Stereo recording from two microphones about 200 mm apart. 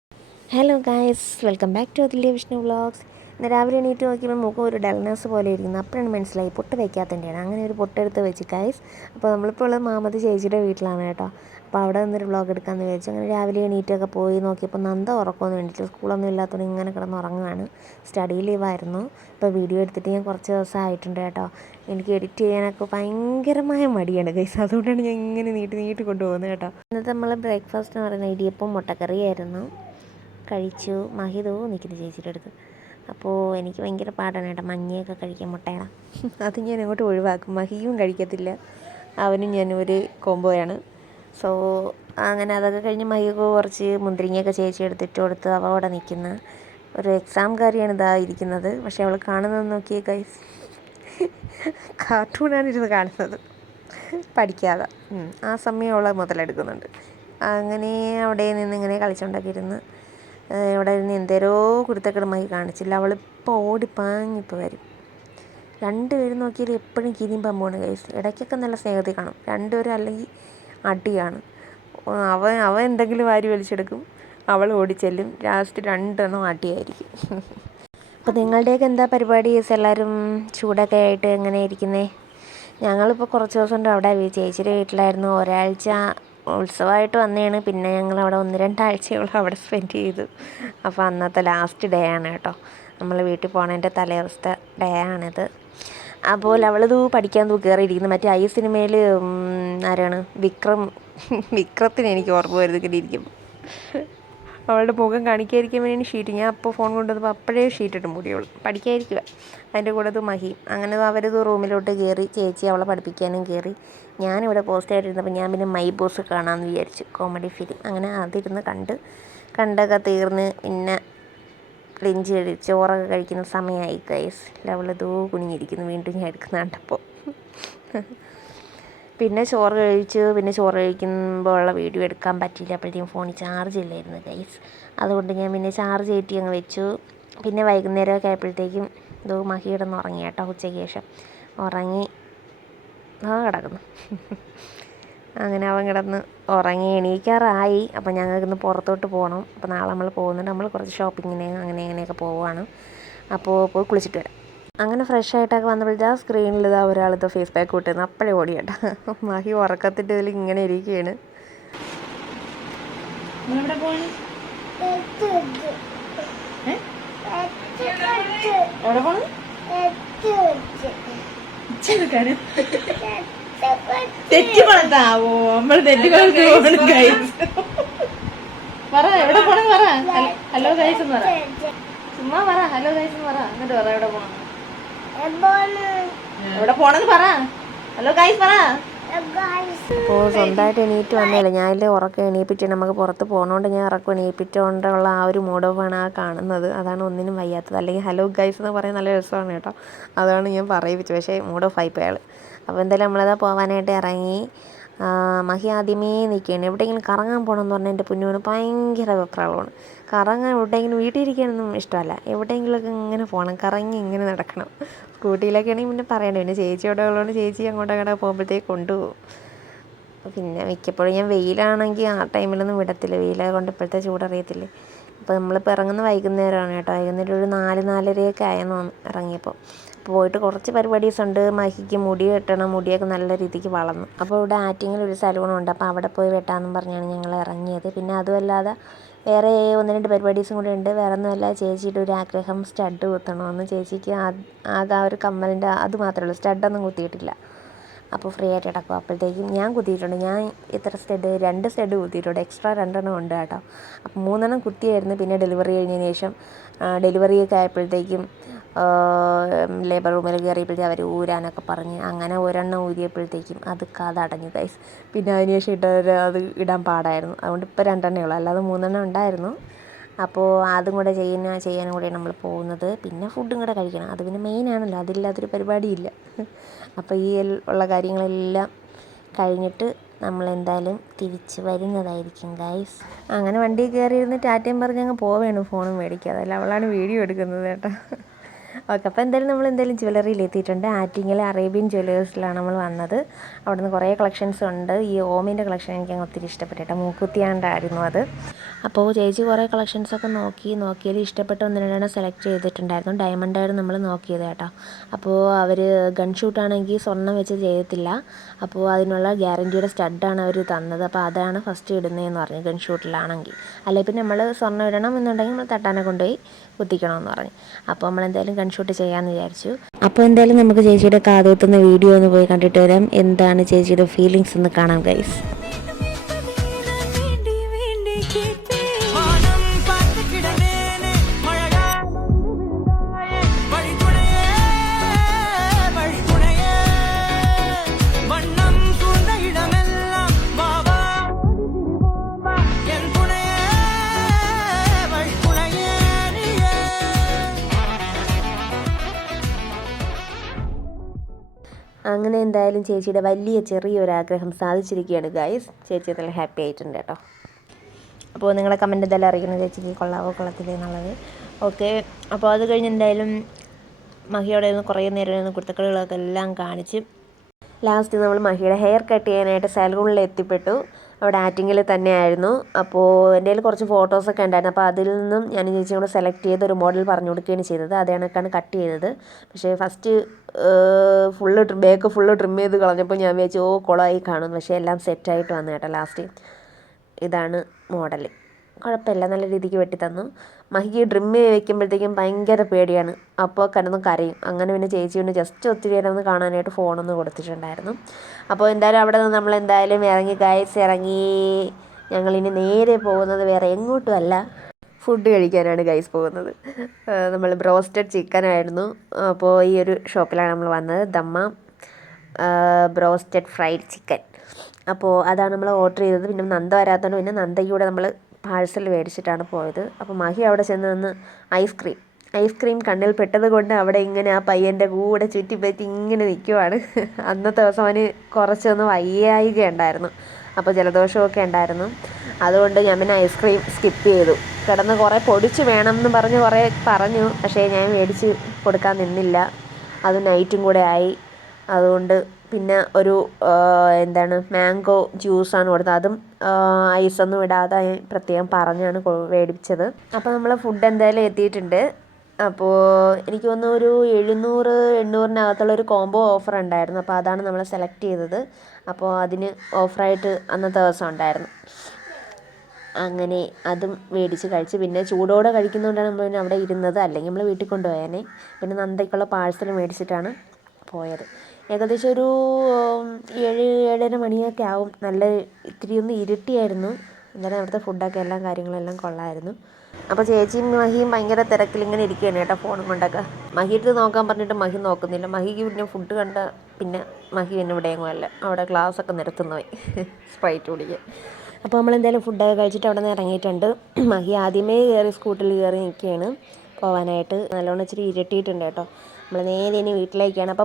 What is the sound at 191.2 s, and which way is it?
A woman's voice, 5° left (ahead or behind).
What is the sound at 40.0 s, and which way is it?
Speech, 20° right (ahead or behind).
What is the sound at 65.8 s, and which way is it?
Speech, 15° right (ahead or behind).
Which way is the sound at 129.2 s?
10° right (ahead or behind).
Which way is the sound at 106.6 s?
5° right (ahead or behind).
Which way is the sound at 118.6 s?
10° right (ahead or behind).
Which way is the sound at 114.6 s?
10° right (ahead or behind).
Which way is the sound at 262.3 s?
15° right (ahead or behind).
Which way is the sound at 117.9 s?
5° left (ahead or behind).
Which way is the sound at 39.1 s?
5° right (ahead or behind).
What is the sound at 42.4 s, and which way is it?
Speech, 20° right (ahead or behind).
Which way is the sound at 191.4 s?
15° right (ahead or behind).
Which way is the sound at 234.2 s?
20° right (ahead or behind).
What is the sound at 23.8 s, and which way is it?
Speech, 5° right (ahead or behind).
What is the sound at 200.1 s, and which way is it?
A woman's voice, 15° right (ahead or behind).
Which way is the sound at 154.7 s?
25° right (ahead or behind).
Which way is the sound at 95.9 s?
10° right (ahead or behind).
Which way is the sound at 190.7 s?
15° right (ahead or behind).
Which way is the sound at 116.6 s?
10° right (ahead or behind).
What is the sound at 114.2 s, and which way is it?
A woman's voice, 5° left (ahead or behind).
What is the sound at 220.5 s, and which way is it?
Speech, 15° right (ahead or behind).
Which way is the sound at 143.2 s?
10° right (ahead or behind).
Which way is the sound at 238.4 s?
20° right (ahead or behind).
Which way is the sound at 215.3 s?
10° right (ahead or behind).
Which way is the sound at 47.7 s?
15° right (ahead or behind).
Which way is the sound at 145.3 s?
10° right (ahead or behind).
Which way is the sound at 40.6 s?
5° right (ahead or behind).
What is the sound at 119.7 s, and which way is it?
A woman's voice, 10° right (ahead or behind).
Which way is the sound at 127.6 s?
5° right (ahead or behind).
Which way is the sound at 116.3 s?
5° left (ahead or behind).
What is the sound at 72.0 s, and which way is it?
A woman's voice, 15° right (ahead or behind).